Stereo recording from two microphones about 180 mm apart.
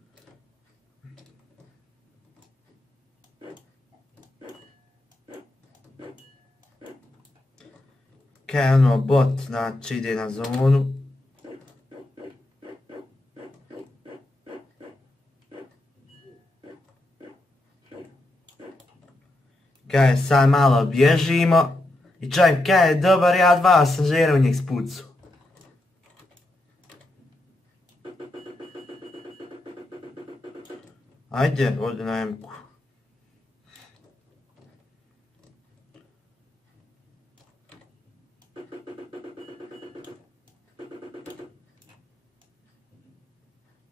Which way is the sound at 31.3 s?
Centre (ahead or behind).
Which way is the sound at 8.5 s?
5° left (ahead or behind).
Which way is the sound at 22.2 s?
Centre (ahead or behind).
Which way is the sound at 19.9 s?
5° left (ahead or behind).